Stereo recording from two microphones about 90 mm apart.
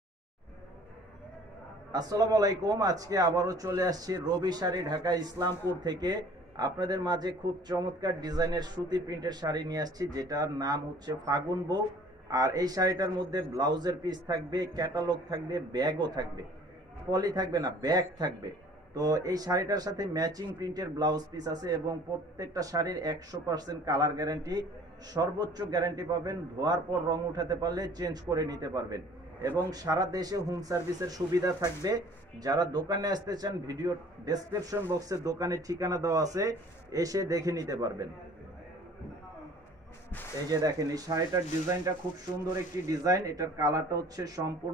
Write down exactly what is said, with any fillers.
আসসালামু আলাইকুম। আজকে আবারও চলে আসছি রবি শাড়ি ঢাকা ইসলামপুর থেকে। আপনাদের মাঝে খুব চমৎকার ডিজাইনের সুতি প্রিন্টের শাড়ি নিয়ে আসছি, যেটার নাম হচ্ছে ফাগুন বউ। আর এই শাড়িটার মধ্যে ব্লাউজের পিস থাকবে, ক্যাটালগ থাকবে, ব্যাগও থাকবে, পলি থাকবে না, ব্যাগ থাকবে। তো এই শাড়িটার সাথে ম্যাচিং প্রিন্টের ব্লাউজ পিস আছে এবং প্রত্যেকটা শাড়ির একশো পার্সেন্ট কালার গ্যারান্টি, সর্বোচ্চ গ্যারান্টি পাবেন। ধোয়ার পর রং উঠাতে পারলে চেঞ্জ করে নিতে পারবেন এবং সারা দেশে হোম সার্ভিসের সুবিধা থাকবে। যারা দোকানে আসতে চান, ভিডিও ডেসক্রিপশন বক্সে দোকানের ঠিকানা দেওয়া আছে, এসে দেখে নিতে পারবেন। এই যে দেখেন, এই শাড়িটার ডিজাইনটা খুব সুন্দর একটি ডিজাইন। এটার কালারটা হচ্ছে সম্পূর্ণ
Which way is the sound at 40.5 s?
45° right (ahead or behind).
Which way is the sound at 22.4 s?
40° right (ahead or behind).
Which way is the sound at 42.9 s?
40° right (ahead or behind).